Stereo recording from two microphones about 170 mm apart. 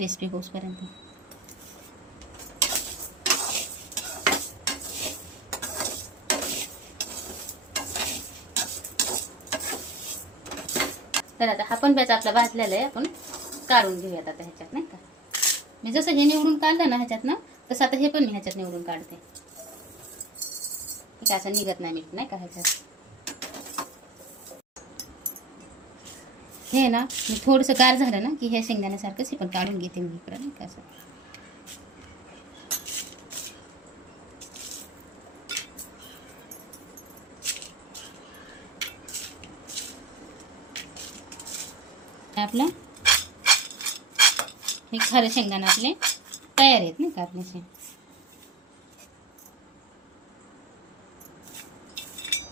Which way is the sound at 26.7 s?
50° right (ahead or behind).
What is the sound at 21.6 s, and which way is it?
A woman's voice, 20° right (ahead or behind).